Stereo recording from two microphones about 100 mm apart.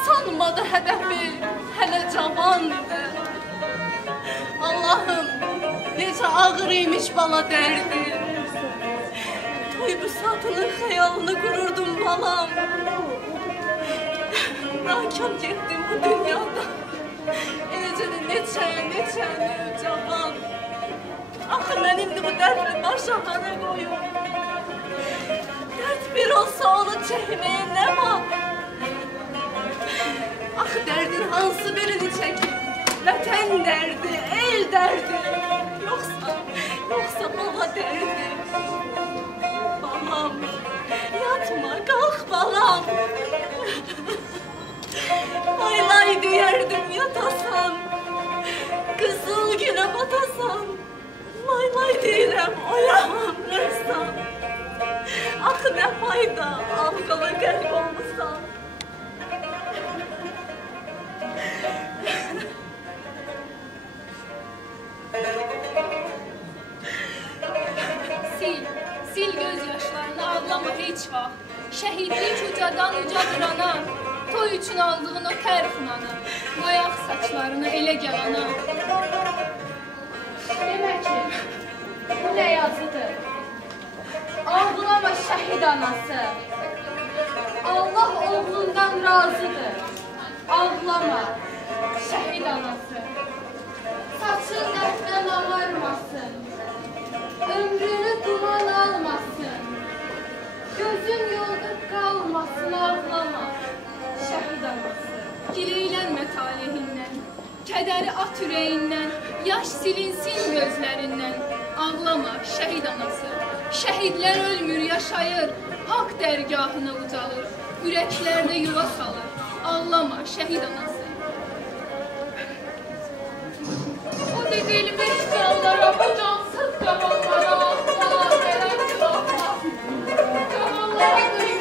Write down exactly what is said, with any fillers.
Sanmadı hədəfi hələ cavandı. Allahım, necə ağır imiş bala dərdi. Toy büsatının xəyalını qururdum balam. Nakam getdim bu dünyada. Eləcə də neçə, neçə, cavan. Axı mən indi bu dərdli başa hana qoyum. Dərd bir olsa onu çəkməyə nə var? Axı dərdin hansı birini çəkim? Vətən dərdi, el dərdi. Yoxsa, yoxsa bala dərdi. Balam, yatma, qalx balam. Aylay deyərdim yatasan, qızıl günə batasan. Laylay deyirəm, oyanırsan. Axı nə fayda, alqala qəlb olmuşsan. Sil, sil göz yaşlarını, ağlama heç vaxt. Şəhidlik ucadan uca durana, toy üçün aldığın o tərxınanı, boyaq saçlarını elə gəlana. Demək ki, bu nə yazıdır? Ağlama şəhid anası, Allah oğlundan razıdır. Ağlama şəhid anası, saçın dərddən ağarmasın, ömrünü duman almasın, gözün yolda qalmasın. Ağlama şəhid anası. Gileylənmə talehindən, kədəri at ürəyindən, yaş silinsin gözlərindən. Ağlama şəhid anası. Şəhidlər ölmür, yaşayır, haqq dərgahına ucalır, ürəklərdə yuva salır. Ağlama şəhid anası. O dedilmiş canlara, bu cansız qabanlara, Allah verən silahlar. Cavanlara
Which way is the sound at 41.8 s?
Centre (ahead or behind).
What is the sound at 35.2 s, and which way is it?
Speech, 20° right (ahead or behind).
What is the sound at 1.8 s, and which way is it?
Music, 5° left (ahead or behind).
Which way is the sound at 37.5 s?
5° left (ahead or behind).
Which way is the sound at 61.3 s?
Centre (ahead or behind).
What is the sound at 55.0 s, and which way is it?
Music, 5° left (ahead or behind).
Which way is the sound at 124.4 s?
10° left (ahead or behind).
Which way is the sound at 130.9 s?
20° left (ahead or behind).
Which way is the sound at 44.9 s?
5° left (ahead or behind).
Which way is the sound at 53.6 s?
20° right (ahead or behind).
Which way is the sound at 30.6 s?
5° left (ahead or behind).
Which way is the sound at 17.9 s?
5° left (ahead or behind).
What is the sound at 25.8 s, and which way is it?
Music, 5° left (ahead or behind).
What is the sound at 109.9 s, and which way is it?
A woman's voice, centre (ahead or behind).